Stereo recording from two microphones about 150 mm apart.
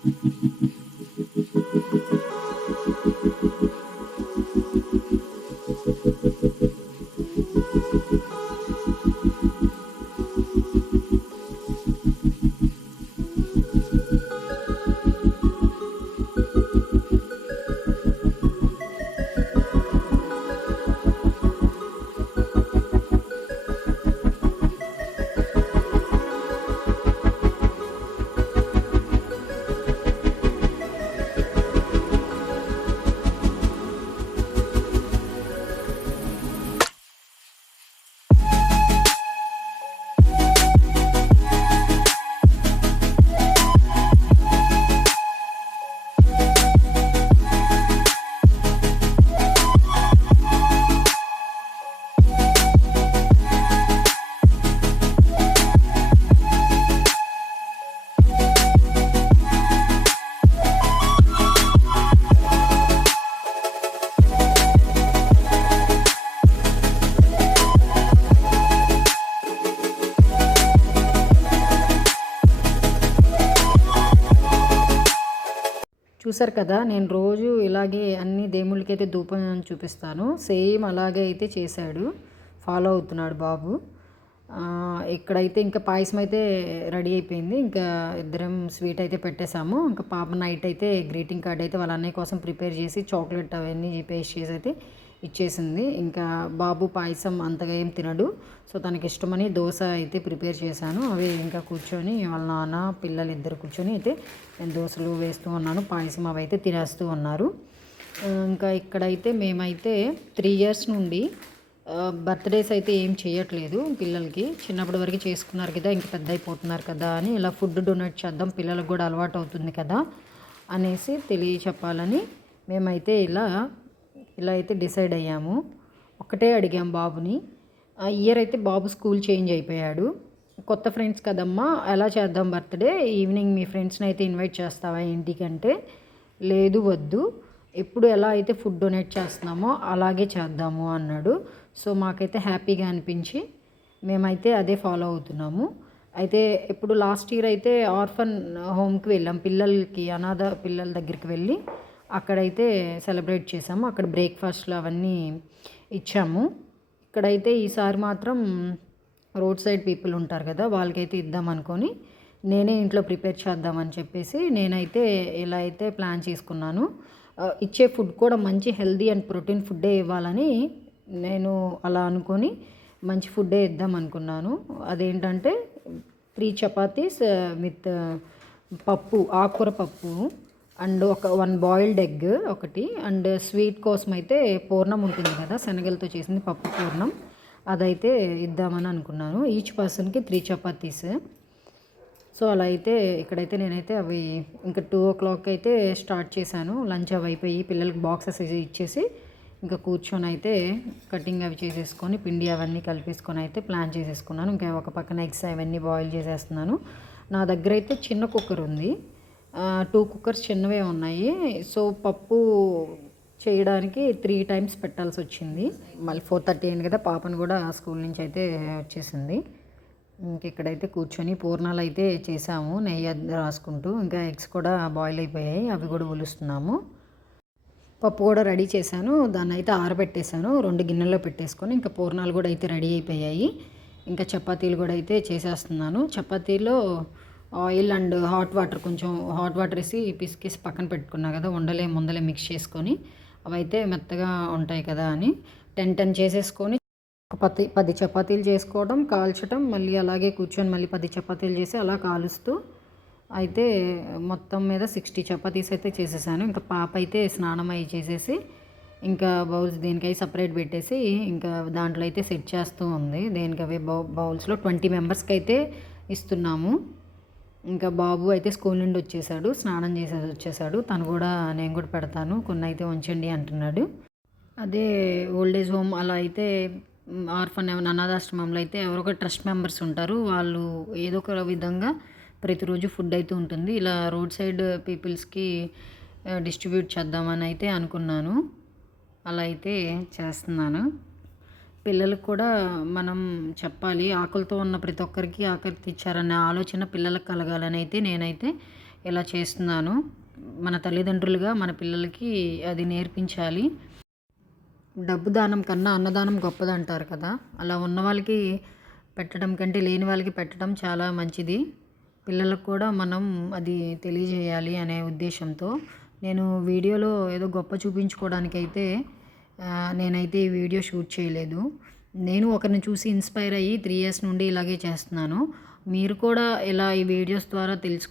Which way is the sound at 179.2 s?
10° left (ahead or behind).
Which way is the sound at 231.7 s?
10° left (ahead or behind).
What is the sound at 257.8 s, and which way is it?
A woman's voice, 10° left (ahead or behind).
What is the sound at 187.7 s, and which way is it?
Speech, 10° left (ahead or behind).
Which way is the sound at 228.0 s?
20° left (ahead or behind).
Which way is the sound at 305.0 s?
20° left (ahead or behind).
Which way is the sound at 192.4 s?
10° left (ahead or behind).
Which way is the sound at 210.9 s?
10° left (ahead or behind).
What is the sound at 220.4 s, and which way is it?
Speech, 10° left (ahead or behind).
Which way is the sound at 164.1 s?
10° left (ahead or behind).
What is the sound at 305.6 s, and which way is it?
Speech, 25° left (ahead or behind).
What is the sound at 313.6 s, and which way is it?
Speech, 15° left (ahead or behind).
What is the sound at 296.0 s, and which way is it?
Speech, 15° left (ahead or behind).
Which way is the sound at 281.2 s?
5° left (ahead or behind).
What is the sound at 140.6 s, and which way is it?
Speech, 10° left (ahead or behind).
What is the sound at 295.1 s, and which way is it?
Speech, 25° left (ahead or behind).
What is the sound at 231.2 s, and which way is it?
Speech, 25° left (ahead or behind).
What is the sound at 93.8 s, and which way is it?
A woman's voice, 15° left (ahead or behind).